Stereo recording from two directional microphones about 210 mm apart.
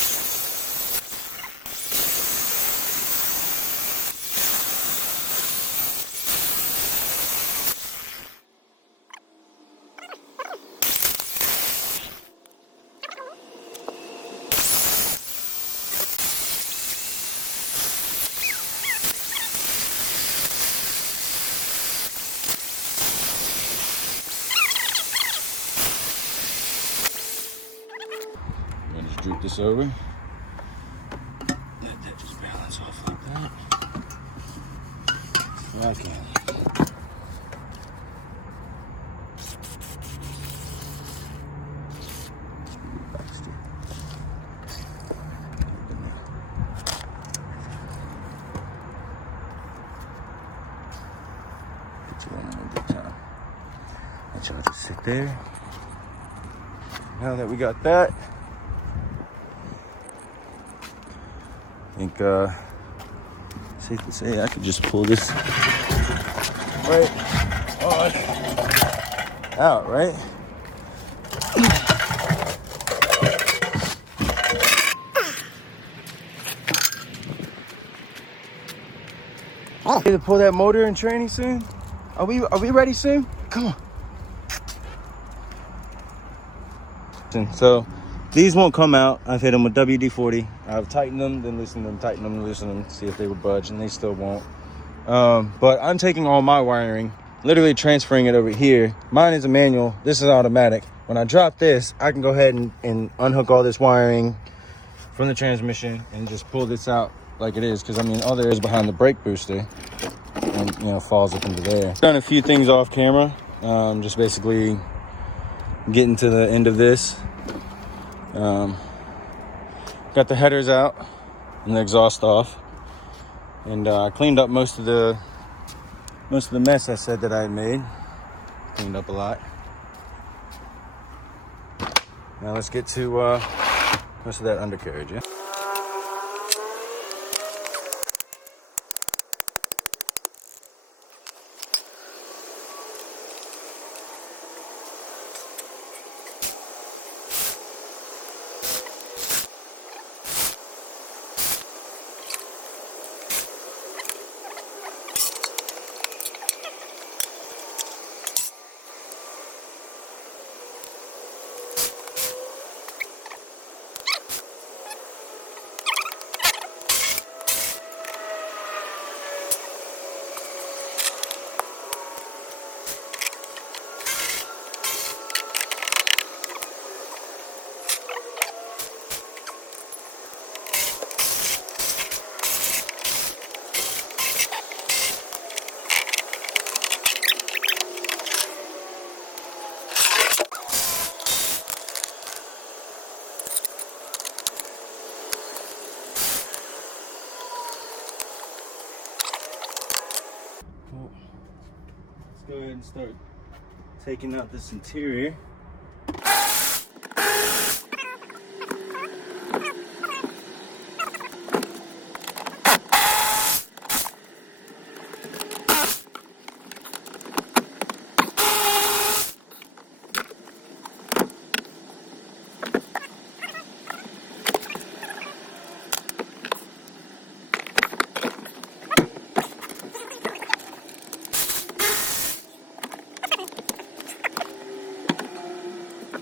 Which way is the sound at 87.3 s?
15° left (ahead or behind).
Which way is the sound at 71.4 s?
15° left (ahead or behind).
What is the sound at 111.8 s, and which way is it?
Speech, 20° left (ahead or behind).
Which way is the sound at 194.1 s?
Centre (ahead or behind).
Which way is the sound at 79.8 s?
5° left (ahead or behind).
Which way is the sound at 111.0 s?
15° left (ahead or behind).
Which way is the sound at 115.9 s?
30° left (ahead or behind).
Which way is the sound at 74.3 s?
15° left (ahead or behind).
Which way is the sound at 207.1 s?
5° left (ahead or behind).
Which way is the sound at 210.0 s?
10° left (ahead or behind).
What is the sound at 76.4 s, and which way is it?
Coin, 5° left (ahead or behind).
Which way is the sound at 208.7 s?
10° right (ahead or behind).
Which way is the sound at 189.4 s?
5° left (ahead or behind).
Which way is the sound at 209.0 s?
5° right (ahead or behind).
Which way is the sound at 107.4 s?
5° left (ahead or behind).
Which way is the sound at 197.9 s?
Centre (ahead or behind).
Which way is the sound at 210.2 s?
10° right (ahead or behind).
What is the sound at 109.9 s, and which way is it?
Sewing machine, 5° left (ahead or behind).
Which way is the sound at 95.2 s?
15° left (ahead or behind).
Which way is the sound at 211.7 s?
10° right (ahead or behind).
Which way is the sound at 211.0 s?
10° right (ahead or behind).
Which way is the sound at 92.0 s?
Centre (ahead or behind).